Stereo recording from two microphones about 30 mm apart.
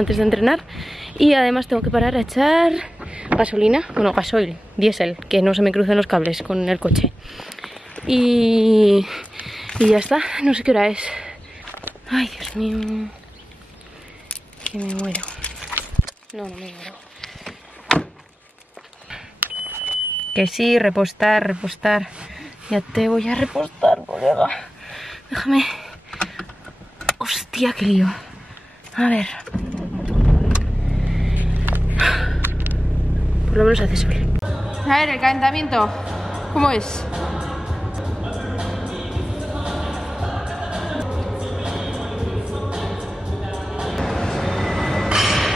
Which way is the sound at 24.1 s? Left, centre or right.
Right.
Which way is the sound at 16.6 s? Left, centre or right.
Left.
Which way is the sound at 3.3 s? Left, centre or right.
Right.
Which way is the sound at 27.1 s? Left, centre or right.
Centre.